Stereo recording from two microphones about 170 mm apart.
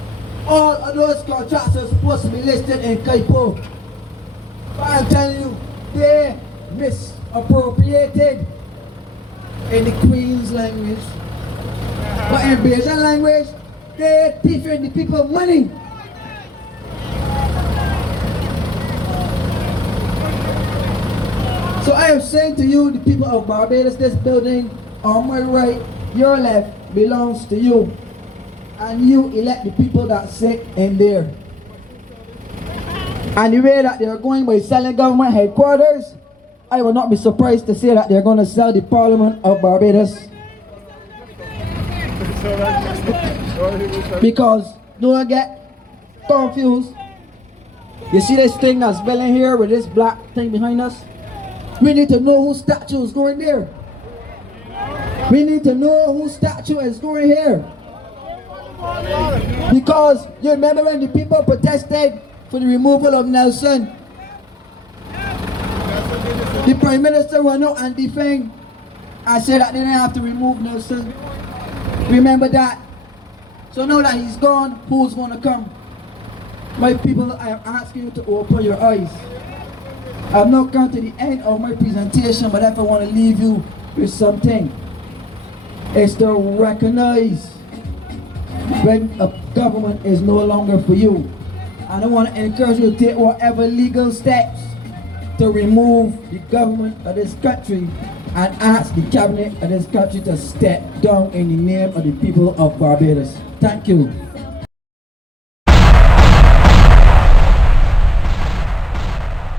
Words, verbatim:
All of those contracts are supposed to be listed in Kaipo. But I'm telling you, they misappropriated in the Queen's language. But in Bajan language, they thieving the people money. So I am saying to you, the people of Barbados, this building on my right, your left, belongs to you. And you elect the people that sit in there. And the way that they are going by selling government headquarters, I will not be surprised to say that they're going to sell the Parliament of Barbados. Because don't get confused. You see this thing that's building here with this black thing behind us? We need to know whose statue is going there. We need to know whose statue is going here. Because you remember when the people protested for the removal of Nelson? The Prime Minister went out and defended and said that they didn't have to remove Nelson. Remember that? So now that he's gone, who's going to come? My people, I am asking you to open your eyes. I've not come to the end of my presentation, but if I want to leave you with something, it's to recognize when a government is no longer for you. And I want to encourage you to take whatever legal steps to remove the government of this country and ask the cabinet of this country to step down in the name of the people of Barbados. Thank you.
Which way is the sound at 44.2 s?
35° right (ahead or behind).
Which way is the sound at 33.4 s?
15° left (ahead or behind).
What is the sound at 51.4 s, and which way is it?
Speech, 50° right (ahead or behind).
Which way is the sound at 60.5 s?
35° left (ahead or behind).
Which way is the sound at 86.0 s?
60° left (ahead or behind).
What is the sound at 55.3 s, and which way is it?
Speech, 55° right (ahead or behind).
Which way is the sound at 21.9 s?
65° left (ahead or behind).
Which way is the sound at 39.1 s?
50° left (ahead or behind).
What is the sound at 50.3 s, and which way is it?
Speech, 35° right (ahead or behind).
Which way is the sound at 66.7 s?
60° left (ahead or behind).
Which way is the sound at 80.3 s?
60° left (ahead or behind).